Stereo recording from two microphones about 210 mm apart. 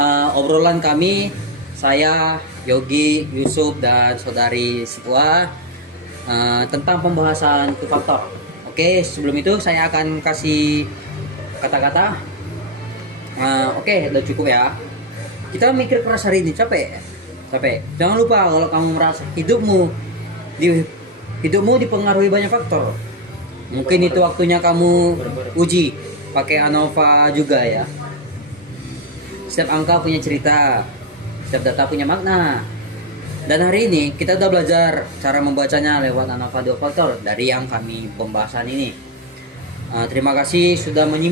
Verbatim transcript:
Uh, obrolan kami, saya, Yogi, Yusuf, dan saudari Sebuah uh, tentang pembahasan two factor. Oke, sebelum itu saya akan kasih kata-kata. Uh, Oke, udah cukup ya. Kita mikir keras hari ini, capek, capek. Jangan lupa kalau kamu merasa hidupmu di hidupmu dipengaruhi banyak faktor. Mungkin itu waktunya kamu uji pakai ANOVA juga ya. Setiap angka punya cerita, setiap data punya makna. Dan hari ini kita udah belajar cara membacanya lewat ANOVA dua faktor dari yang kami pembahasan ini. Uh, terima kasih sudah menyimak.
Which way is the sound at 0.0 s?
45° right (ahead or behind).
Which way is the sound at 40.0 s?
50° right (ahead or behind).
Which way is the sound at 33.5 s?
50° right (ahead or behind).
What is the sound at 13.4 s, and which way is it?
Speech, 50° right (ahead or behind).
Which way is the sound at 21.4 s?
50° right (ahead or behind).